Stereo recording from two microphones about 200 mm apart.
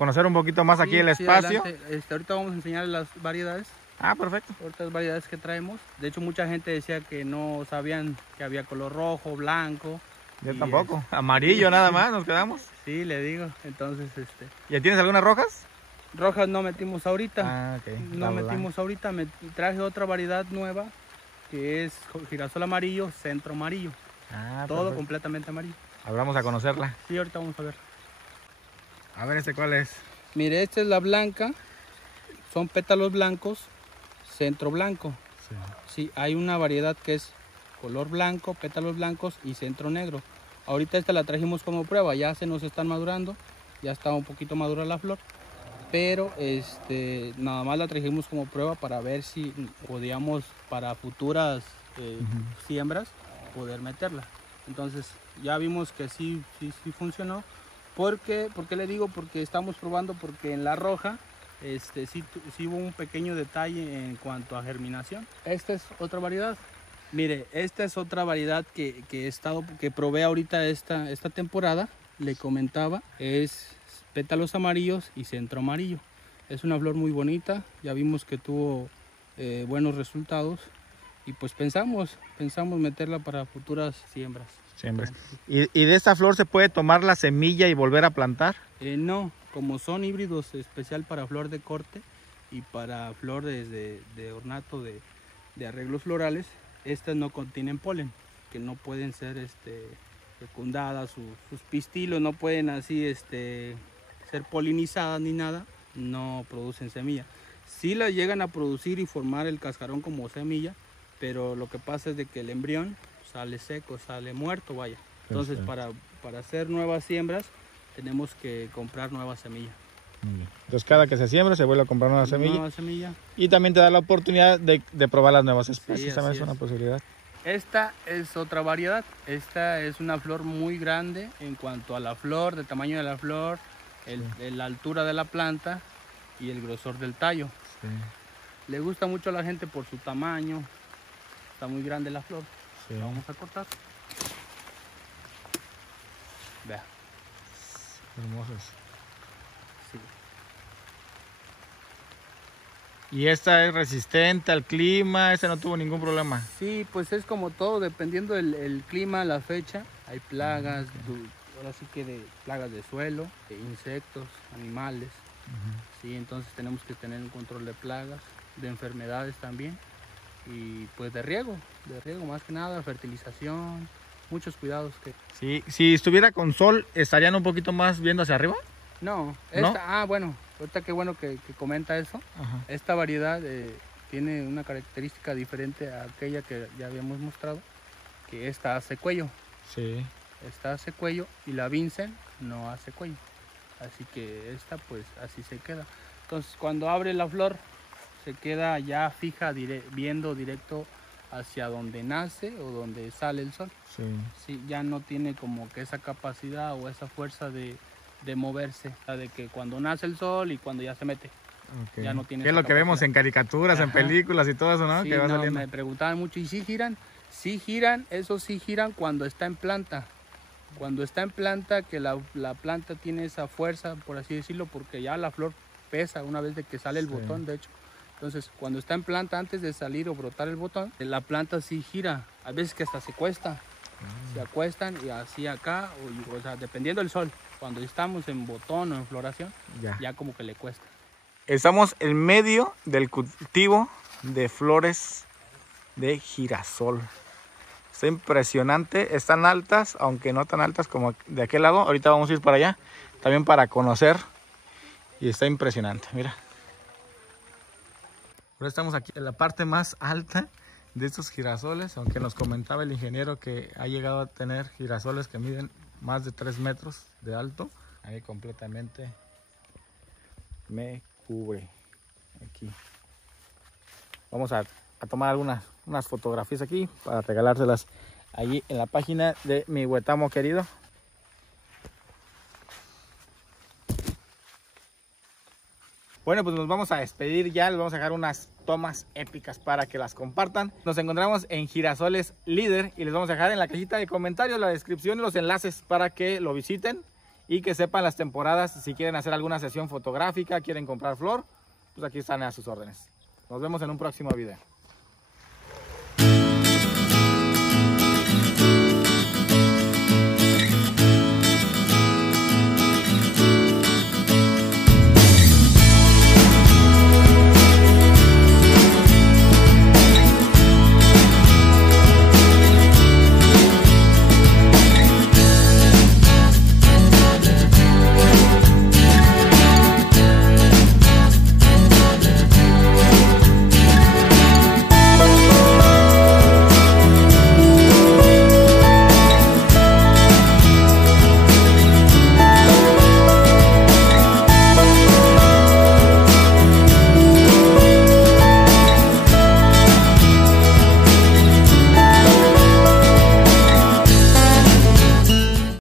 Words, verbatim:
conocer un poquito más sí, aquí el espacio. Sí, este, ahorita vamos a enseñar las variedades. Ah, perfecto. Ahorita las variedades que traemos. De hecho, mucha gente decía que no sabían que había color rojo, blanco. Yo tampoco. Es... Amarillo sí, nada sí. más, nos quedamos. Sí, le digo. Entonces, este... ¿Ya tienes algunas rojas? Rojas no metimos ahorita. Ah, ok. No la metimos blanca. ahorita. Me traje otra variedad nueva que es girasol amarillo, centro amarillo. Ah, todo perfecto. Completamente amarillo. Ahora vamos a conocerla. Sí, ahorita vamos a ver. A ver, ¿este cuál es? Mire, esta es la blanca. Son pétalos blancos, centro blanco. Sí. Sí, hay una variedad que es color blanco, pétalos blancos y centro negro. Ahorita esta la trajimos como prueba, ya se nos están madurando, ya está un poquito madura la flor, pero este nada más la trajimos como prueba para ver si podíamos para futuras eh, uh-huh. siembras poder meterla. Entonces ya vimos que sí, sí, sí funcionó. ¿Por qué? ¿Por qué le digo? Porque estamos probando, porque en la roja este, sí, sí hubo un pequeño detalle en cuanto a germinación. Esta es otra variedad. Mire, esta es otra variedad que, que he estado, que probé ahorita esta, esta temporada. Le comentaba, es pétalos amarillos y centro amarillo. Es una flor muy bonita, ya vimos que tuvo eh, buenos resultados y pues pensamos, pensamos meterla para futuras siembras. Siembras. ¿Y, ¿Y de esta flor se puede tomar la semilla y volver a plantar? Eh, no, como son híbridos especial para flor de corte y para flores de, de ornato de, de arreglos florales, estas no contienen polen, que no pueden ser este, fecundadas, su, sus pistilos no pueden así este, ser polinizadas ni nada, no producen semilla. Sí las llegan a producir y formar el cascarón como semilla, pero lo que pasa es de que el embrión sale seco, sale muerto, vaya. Entonces para, para hacer nuevas siembras tenemos que comprar nueva semilla. Entonces cada que se siembra se vuelve a comprar nueva semilla. Nueva semilla. Y también te da la oportunidad de, de probar las nuevas especies, sí, también es una es. posibilidad. Esta es otra variedad. Esta es una flor muy grande en cuanto a la flor, del tamaño de la flor, el, sí. la altura de la planta y el grosor del tallo. Sí. Le gusta mucho a la gente por su tamaño. Está muy grande la flor. Sí. La vamos a cortar. Vea. Hermosas. Sí. Y esta es resistente al clima, esta no tuvo ningún problema. Sí, pues es como todo, dependiendo del el clima, la fecha. Hay plagas, okay. ahora sí que de plagas de suelo, de insectos, animales. Uh-huh. Sí, entonces tenemos que tener un control de plagas, de enfermedades también. Y pues de riego, de riego más que nada, fertilización, muchos cuidados. Que... Sí, si estuviera con sol, ¿estarían un poquito más viendo hacia arriba? No, esta, ¿No? ah bueno, ahorita qué bueno que, que comenta eso. Ajá. Esta variedad eh, tiene una característica diferente a aquella que ya habíamos mostrado, que esta hace cuello. Sí. Esta hace cuello y la Vincent no hace cuello. así que esta pues así se queda. Entonces cuando abre la flor se queda ya fija, dire viendo directo hacia donde nace o donde sale el sol. Sí. Sí, ya no tiene como que esa capacidad o esa fuerza de, de moverse, o sea, de que cuando nace el sol y cuando ya se mete. Okay. Ya no tiene. ¿Qué es lo que vemos en caricaturas, Ajá. en películas y todo eso, no? Sí, que va no, saliendo. Me preguntaban mucho, ¿y sí giran? Sí giran, eso sí giran cuando está en planta. Cuando está en planta, que la, la planta tiene esa fuerza, por así decirlo, porque ya la flor pesa una vez de que sale el sí. botón, de hecho. Entonces, cuando está en planta, antes de salir o brotar el botón, la planta sí gira. A veces que hasta se cuesta. Mm. Se acuestan y así acá, o, o sea, dependiendo del sol. Cuando estamos en botón o en floración, ya, ya como que le cuesta. Estamos en medio del cultivo de flores de girasol. Está impresionante, están altas, aunque no tan altas como de aquel lado. Ahorita vamos a ir para allá, también para conocer. Y está impresionante, mira. Ahora estamos aquí en la parte más alta de estos girasoles, aunque nos comentaba el ingeniero que ha llegado a tener girasoles que miden más de tres metros de alto. Ahí completamente me cubre aquí. Vamos a, a tomar algunas unas fotografías aquí para regalárselas allí en la página de mi huetamo querido. Bueno, pues nos vamos a despedir ya, les vamos a dejar unas tomas épicas para que las compartan. Nos encontramos en Girasoles Líder y les vamos a dejar en la cajita de comentarios la descripción y los enlaces para que lo visiten y que sepan las temporadas. Si quieren hacer alguna sesión fotográfica, quieren comprar flor, pues aquí están a sus órdenes. Nos vemos en un próximo video.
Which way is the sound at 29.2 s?
10° left (ahead or behind).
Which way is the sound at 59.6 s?
Centre (ahead or behind).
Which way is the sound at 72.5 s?
30° left (ahead or behind).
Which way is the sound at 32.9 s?
Centre (ahead or behind).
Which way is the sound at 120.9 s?
35° right (ahead or behind).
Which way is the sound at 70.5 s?
30° left (ahead or behind).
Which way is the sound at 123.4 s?
35° right (ahead or behind).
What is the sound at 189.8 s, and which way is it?
Rain, centre (ahead or behind).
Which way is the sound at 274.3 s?
5° left (ahead or behind).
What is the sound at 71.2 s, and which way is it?
Speech, 30° left (ahead or behind).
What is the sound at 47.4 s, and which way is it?
Speech, 30° left (ahead or behind).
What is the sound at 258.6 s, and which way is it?
Speech, 20° left (ahead or behind).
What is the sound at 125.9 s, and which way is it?
Speech, 30° right (ahead or behind).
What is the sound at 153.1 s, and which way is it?
Speech, 5° left (ahead or behind).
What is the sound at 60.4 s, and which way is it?
Speech, 15° left (ahead or behind).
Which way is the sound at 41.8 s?
25° left (ahead or behind).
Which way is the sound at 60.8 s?
5° left (ahead or behind).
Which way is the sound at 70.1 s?
Centre (ahead or behind).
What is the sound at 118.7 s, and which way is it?
Speech, 10° left (ahead or behind).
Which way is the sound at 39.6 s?
30° left (ahead or behind).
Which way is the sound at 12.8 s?
5° left (ahead or behind).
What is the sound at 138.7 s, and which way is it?
Speech, centre (ahead or behind).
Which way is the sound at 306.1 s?
Centre (ahead or behind).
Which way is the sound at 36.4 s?
30° left (ahead or behind).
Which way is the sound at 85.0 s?
15° right (ahead or behind).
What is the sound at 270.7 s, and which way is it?
Speech, 5° left (ahead or behind).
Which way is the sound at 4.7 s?
5° left (ahead or behind).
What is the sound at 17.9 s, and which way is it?
Speech, 10° right (ahead or behind).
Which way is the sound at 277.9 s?
30° left (ahead or behind).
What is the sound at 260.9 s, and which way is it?
Speech, 15° left (ahead or behind).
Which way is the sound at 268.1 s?
5° left (ahead or behind).